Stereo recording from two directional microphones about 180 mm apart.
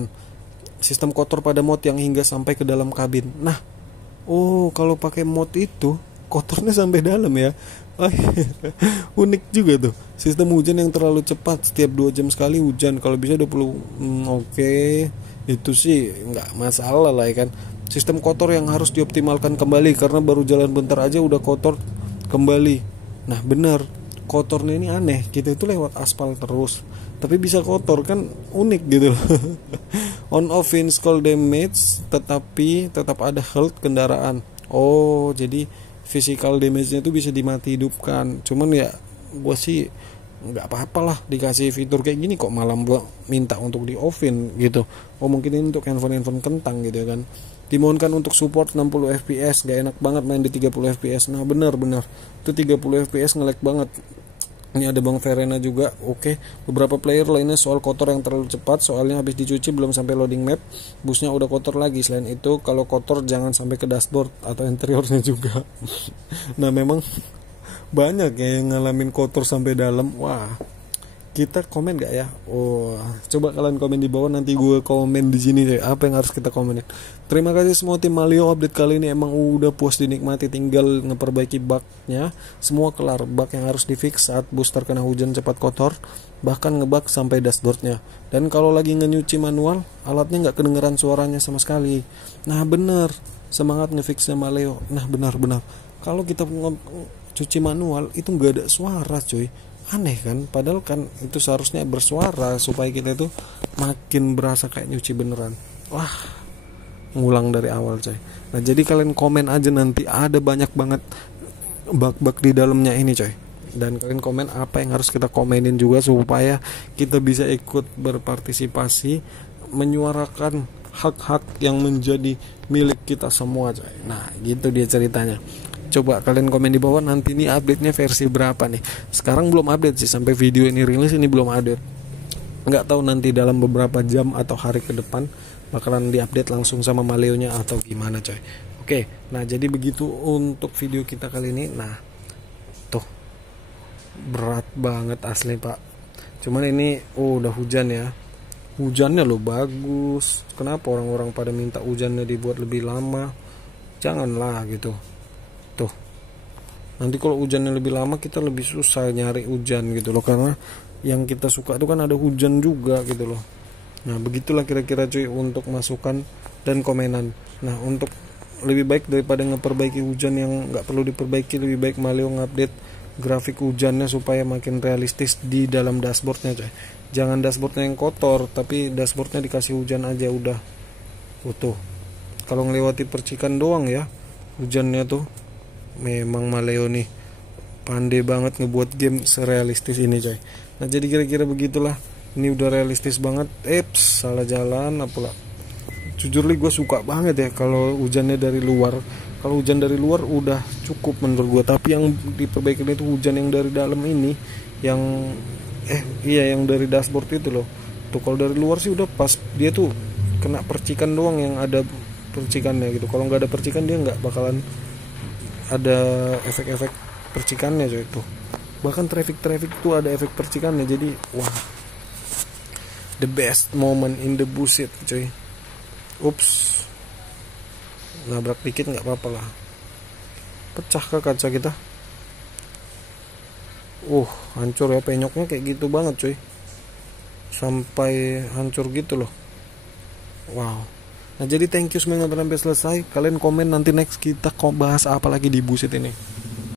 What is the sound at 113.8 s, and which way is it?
A man's voice, 40° left (ahead or behind).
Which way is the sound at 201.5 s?
45° left (ahead or behind).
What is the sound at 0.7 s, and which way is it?
Speech, 40° left (ahead or behind).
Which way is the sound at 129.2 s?
50° left (ahead or behind).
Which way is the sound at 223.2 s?
20° left (ahead or behind).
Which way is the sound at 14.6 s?
40° left (ahead or behind).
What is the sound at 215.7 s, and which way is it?
Speech, 15° left (ahead or behind).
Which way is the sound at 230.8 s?
15° left (ahead or behind).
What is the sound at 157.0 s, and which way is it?
Speech, 25° left (ahead or behind).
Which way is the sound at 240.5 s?
20° left (ahead or behind).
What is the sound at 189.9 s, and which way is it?
Speech, 40° left (ahead or behind).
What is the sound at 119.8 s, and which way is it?
A man's voice, 30° left (ahead or behind).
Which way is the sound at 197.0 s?
20° left (ahead or behind).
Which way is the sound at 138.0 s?
20° left (ahead or behind).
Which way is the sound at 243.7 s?
45° left (ahead or behind).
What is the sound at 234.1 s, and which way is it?
Speech, 20° left (ahead or behind).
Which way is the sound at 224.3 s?
15° left (ahead or behind).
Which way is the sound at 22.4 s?
45° left (ahead or behind).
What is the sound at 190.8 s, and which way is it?
Speech, 15° left (ahead or behind).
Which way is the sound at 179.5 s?
15° left (ahead or behind).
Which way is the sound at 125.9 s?
55° left (ahead or behind).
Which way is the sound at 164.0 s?
15° left (ahead or behind).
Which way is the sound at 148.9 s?
35° left (ahead or behind).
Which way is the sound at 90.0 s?
45° left (ahead or behind).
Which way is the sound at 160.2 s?
50° left (ahead or behind).